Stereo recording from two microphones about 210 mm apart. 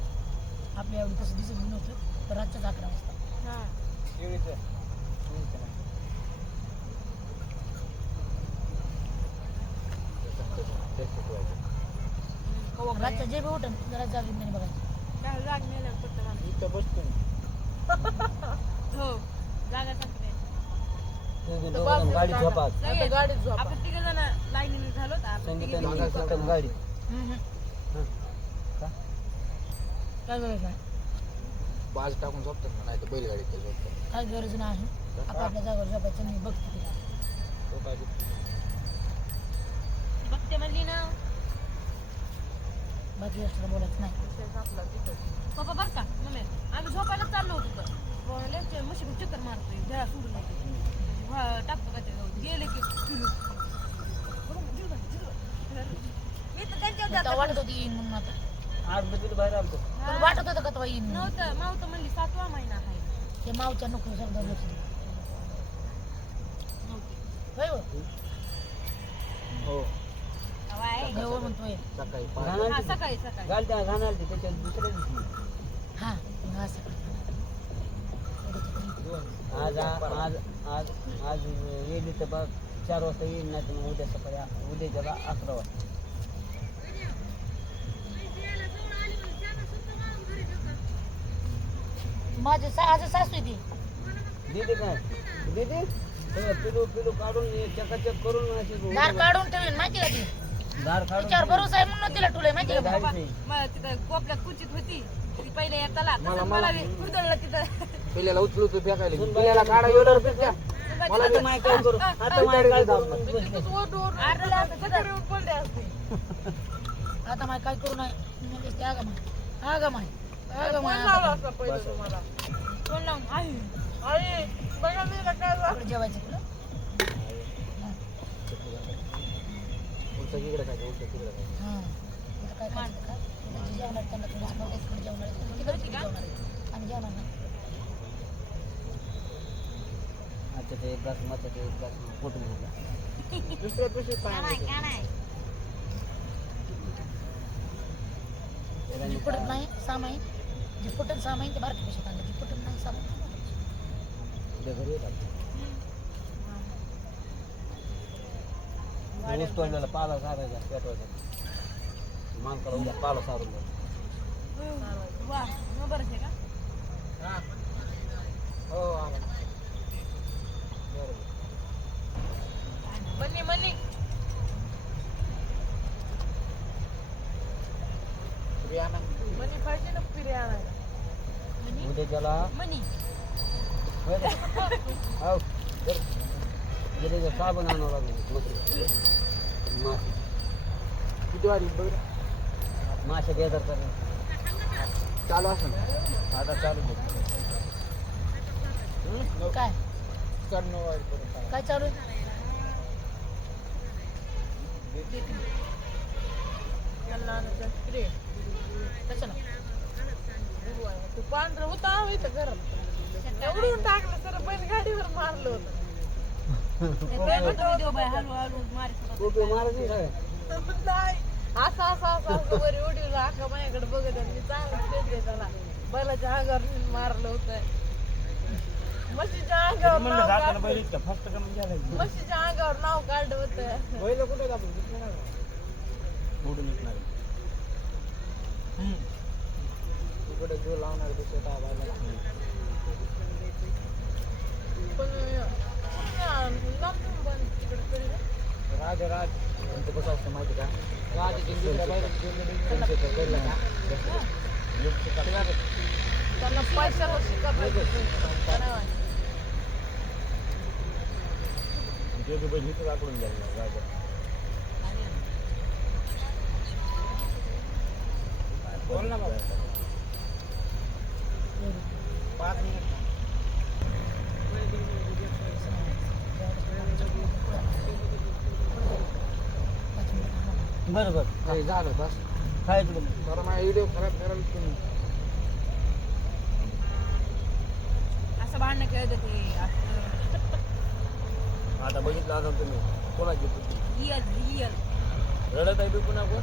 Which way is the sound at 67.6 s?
Centre (ahead or behind).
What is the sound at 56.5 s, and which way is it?
Vehicle, 10° left (ahead or behind).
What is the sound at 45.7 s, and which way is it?
Vehicle, 10° left (ahead or behind).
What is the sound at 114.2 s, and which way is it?
Vehicle, 10° left (ahead or behind).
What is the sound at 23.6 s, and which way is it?
Speech, 10° left (ahead or behind).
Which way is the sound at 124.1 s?
10° right (ahead or behind).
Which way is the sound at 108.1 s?
15° right (ahead or behind).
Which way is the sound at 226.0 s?
15° right (ahead or behind).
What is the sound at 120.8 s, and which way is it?
Speech, 15° right (ahead or behind).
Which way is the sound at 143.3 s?
10° left (ahead or behind).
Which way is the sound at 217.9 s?
10° left (ahead or behind).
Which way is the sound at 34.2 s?
Centre (ahead or behind).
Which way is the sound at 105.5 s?
10° left (ahead or behind).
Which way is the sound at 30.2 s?
Centre (ahead or behind).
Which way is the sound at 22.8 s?
10° left (ahead or behind).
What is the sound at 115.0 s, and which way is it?
Vehicle, 10° right (ahead or behind).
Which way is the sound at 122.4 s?
5° left (ahead or behind).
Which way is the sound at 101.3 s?
Centre (ahead or behind).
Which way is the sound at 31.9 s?
20° right (ahead or behind).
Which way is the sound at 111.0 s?
10° left (ahead or behind).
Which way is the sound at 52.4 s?
10° left (ahead or behind).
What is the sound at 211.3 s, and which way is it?
Speech, 15° right (ahead or behind).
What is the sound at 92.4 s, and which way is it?
Speech, centre (ahead or behind).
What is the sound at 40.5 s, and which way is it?
Speech, 10° left (ahead or behind).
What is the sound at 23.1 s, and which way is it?
Speech, 15° right (ahead or behind).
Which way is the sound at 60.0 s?
5° left (ahead or behind).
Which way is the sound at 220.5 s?
15° right (ahead or behind).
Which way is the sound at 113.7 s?
15° right (ahead or behind).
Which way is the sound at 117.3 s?
Centre (ahead or behind).